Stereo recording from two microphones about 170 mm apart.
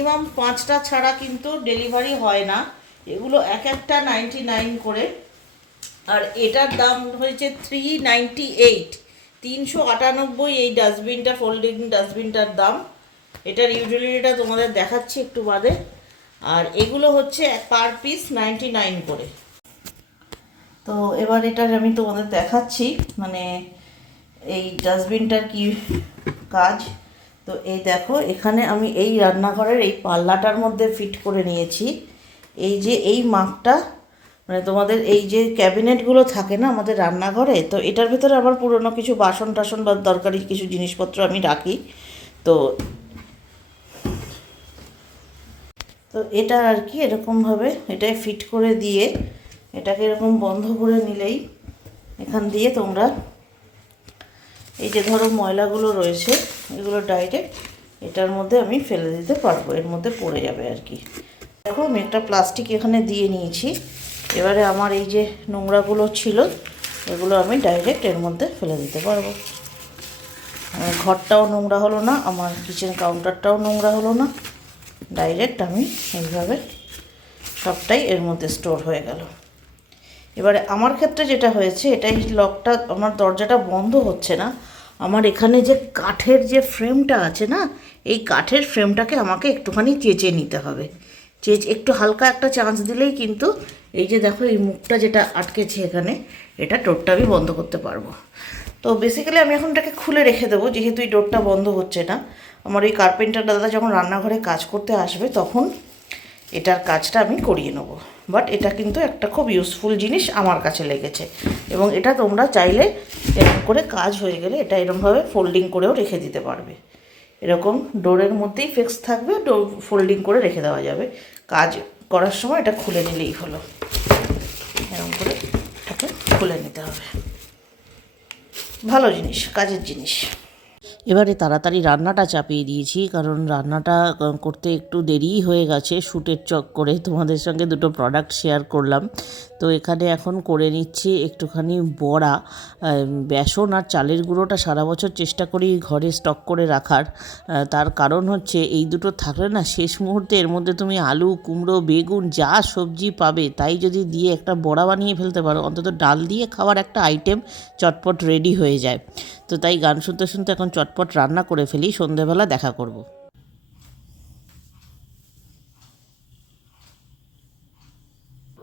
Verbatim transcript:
Minimum পাঁচটা ছাড়া কিন্তু ডেলিভারি হয় না, এগুলো এক একটা নাইনটি নাইন করে। আর এটার দাম হয়েছে থ্রি নাইনটি এইট, তিনশো আটানব্বই এই ডাস্টবিনটা, ফোল্ডিং ডাস্টবিনটার দাম। এটার ইউটিলিটিটা তোমাদের দেখাচ্ছি একটু বাদে। আর এগুলো হচ্ছে পার পিস নাইনটি নাইন করে। তো এবার এটার আমি তোমাদের দেখাচ্ছি মানে এই ডাস্টবিনটার কি কাজ। তো এই দেখো, এখানে আমি এই রান্নাঘরের এই পাল্লাটার মধ্যে ফিট করে নিয়েছি এই যে এই মাপটা, মানে তোমাদের এই যে ক্যাবিনেটগুলো থাকে না আমাদের রান্নাঘরে, তো এটার ভিতরে আবার পুরনো কিছু বাসন টাসন বা দরকারি কিছু জিনিসপত্র আমি রাখি। তো তো এটা আর কি এরকমভাবে এটাই ফিট করে দিয়ে এটাকে এরকম বন্ধ করে নিলেই এখান দিয়ে তোমরা এই যে ধরো ময়লাগুলো রয়েছে এগুলো ডাইরেক্ট এটার মধ্যে আমি ফেলে দিতে পারবো, এর মধ্যে পড়ে যাবে আর কি। দেখো আমি একটা প্লাস্টিক এখানে দিয়ে নিয়েছি, এবারে আমার এই যে নোংরাগুলো ছিল এগুলো আমি ডাইরেক্ট এর মধ্যে ফেলে দিতে পারবো। ঘরটাও নোংরা হলো না, আমার কিচেন কাউন্টারটাও নোংরা হলো না, ডাইরেক্ট আমি এইভাবে সবটাই এর মধ্যে স্টোর হয়ে গেল। এবারে আমার ক্ষেত্রে যেটা হয়েছে, এটাই লকটা আমার দরজাটা বন্ধ হচ্ছে না। আমার এখানে যে কাঠের যে ফ্রেমটা আছে না, এই কাঠের ফ্রেমটাকে আমাকে একটুখানি চেঁচে নিতে হবে। চেঁচ একটু হালকা একটা চান্স দিলেই কিন্তু এই যে দেখো এই মুখটা যেটা আটকেছে এখানে, এটা ডোরটা আমি বন্ধ করতে পারবো। তো বেসিক্যালি আমি এখন এটাকে খুলে রেখে দেবো, যেহেতু এই ডোরটা বন্ধ হচ্ছে না। আমার এই কার্পেন্টার দাদা যখন রান্নাঘরে কাজ করতে আসবে তখন এটার কাজটা আমি করিয়ে নেবো। বাট এটা কিন্তু একটা খুব ইউজফুল জিনিস আমার কাছে লেগেছে, এবং এটা তোমরা চাইলে এরকম করে কাজ হয়ে গেলে এটা এরকমভাবে ফোল্ডিং করেও রেখে দিতে পারবে। এরকম ডোরের মধ্যেই ফিক্স থাকবে, ডোর ফোল্ডিং করে রেখে দেওয়া যাবে। কাজ করার সময় এটা খুলে নিলেই হলো, এরকম করে এটাকে খুলে নিতে হবে। ভালো জিনিস, কাজের জিনিস। এবারে তাড়াতাড়ি রান্নাটা চাপিয়ে দিয়েছি, কারণ রান্নাটা করতে একটু দেরিই হয়ে গেছে শ্যুটের চক করে। তোমাদের সঙ্গে দুটো প্রোডাক্ট শেয়ার করলাম। তো এখানে এখন করে নিচ্ছি একটুখানি বড়া। বেসন আর চালের গুঁড়োটা সারা বছর চেষ্টা করি ঘরে স্টক করে রাখার, তার কারণ হচ্ছে এই দুটো থাকলে না শেষ মুহূর্তে এর মধ্যে তুমি আলু, কুমড়ো, বেগুন যা সবজি পাবে তাই যদি দিয়ে একটা বড়া বানিয়ে ফেলতে পারো, অন্তত ডাল দিয়ে খাওয়ার একটা আইটেম চটপট রেডি হয়ে যায়। তো তাই গান শুনতে শুনতে এখন চটপট রান্না করে ফেলি, সন্ধেবেলা দেখা করব।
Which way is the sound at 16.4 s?
85° left.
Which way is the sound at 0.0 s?
70° left (ahead or behind).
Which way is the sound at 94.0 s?
25° right (ahead or behind).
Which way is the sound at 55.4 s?
10° left (ahead or behind).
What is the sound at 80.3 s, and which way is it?
A woman's voice, centre (ahead or behind).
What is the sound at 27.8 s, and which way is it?
A woman's voice, 10° left (ahead or behind).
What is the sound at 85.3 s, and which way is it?
A woman's voice, 25° left (ahead or behind).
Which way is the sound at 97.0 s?
Centre (ahead or behind).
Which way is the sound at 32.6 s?
5° right (ahead or behind).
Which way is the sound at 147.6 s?
20° right (ahead or behind).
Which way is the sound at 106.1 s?
Centre (ahead or behind).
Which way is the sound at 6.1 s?
60° left (ahead or behind).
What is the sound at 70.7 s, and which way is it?
A woman's voice, 5° left (ahead or behind).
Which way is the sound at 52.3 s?
5° left (ahead or behind).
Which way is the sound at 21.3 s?
5° left (ahead or behind).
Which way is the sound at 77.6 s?
5° left (ahead or behind).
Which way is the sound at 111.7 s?
5° left (ahead or behind).